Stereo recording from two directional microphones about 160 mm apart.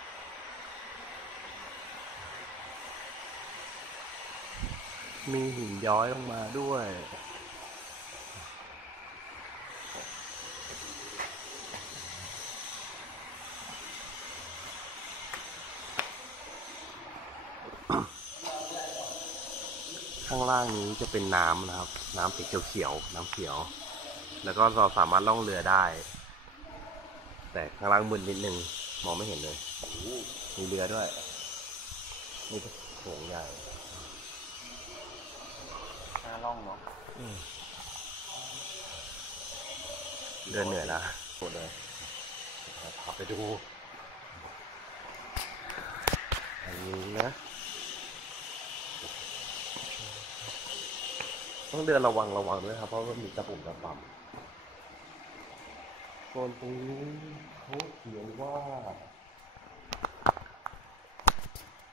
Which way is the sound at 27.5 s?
20° right (ahead or behind).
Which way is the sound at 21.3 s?
10° right (ahead or behind).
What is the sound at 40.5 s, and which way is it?
Speech, 10° right (ahead or behind).